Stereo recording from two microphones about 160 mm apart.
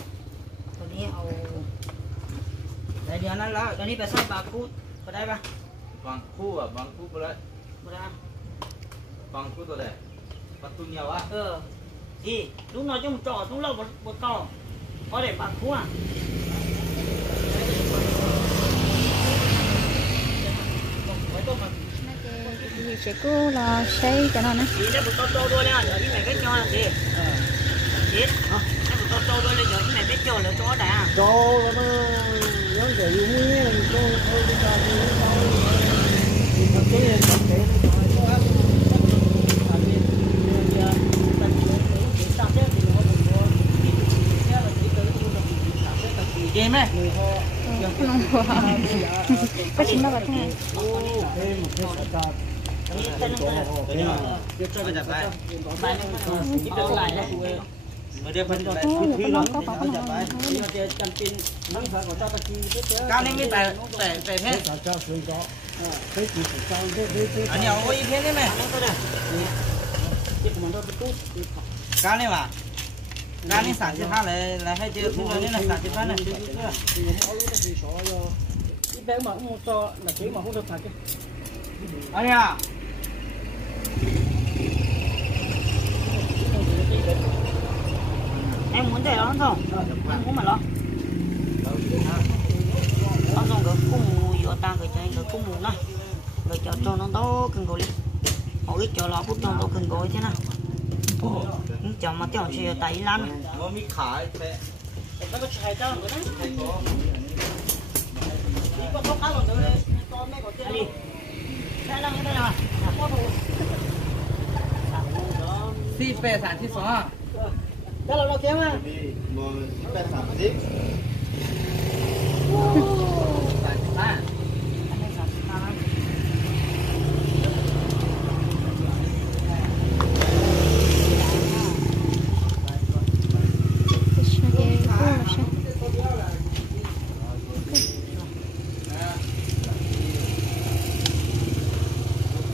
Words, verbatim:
ตัวนี้เอาเดี๋ยวเดี๋ยวนั้นแล้วตัวนี้ไปใส่บาคูดไปได้ปะบางคู่อ่ะบางคู่ไปเลยไปได้บางคู่ตัวไหนประตูเดียวอ่ะเอออีลูกน้อยจะจ่อลูกเราบดบดต่อเพราะเด็กบางคู่อ่ะthì sẽ cứ là xây cho nó nè. Đi nó bật to đôi lên, giờ cái này cái cho là gì? Chết. Nó bật to đôi lên, giờ cái này cái cho là cho đã. Cho nó nó để như thế là cho thôi cái cho thì nó thì nó cái này cái này cho nó à thì giờ mình chỉ tập thế thì nó không có thế là chỉ tới chúng ta chỉ tập thế tập gì game ấy. Có chính nó vậy thôi. Thêm một cái tập cho cái chặt lại, chỉ được lại đấy. Mà đây phần này phi lắm, chặt lại. Giờ chăn pin, nắng phải có cho ta chi thế chứ. Cao lên cái bè, bè bè thế. Cho suy gió. Cái gì phải cho thế thế. Anh nhiều có ý kiến đấy mày. Cao lên mà. Cao lên sản xuất ha lại lại hay chơi thu lên là sản xuất ha này. Cái bé mà không cho là chỉ mà không được sản chứ. Anh à. Em muốn để nó không? Em muốn mà nó. Nó dùng cái cung mùi vô ta cái chơi cái cung mùi này. Rồi cho cho nó to cần gối. Họ ít cho nó phút cho nó cần gối thế nào. Cho mà tiểu chơi tay lăn. Nó mới khải thế. Nó có chạy cho nó đấy. Đi có bóc áo rồi đấy. Con mấy có tiền đi. Đây là cái đây là.สี่แปดสามที่สองก็เราเราเขียนมาโมสี่แปดสามสิบสามสิบห้าอันนี้สามสิบห้า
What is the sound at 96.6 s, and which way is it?
Speech, 10° left (ahead or behind).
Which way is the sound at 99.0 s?
15° left (ahead or behind).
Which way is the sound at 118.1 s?
25° left (ahead or behind).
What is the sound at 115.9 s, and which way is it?
Speech, 15° right (ahead or behind).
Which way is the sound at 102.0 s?
15° left (ahead or behind).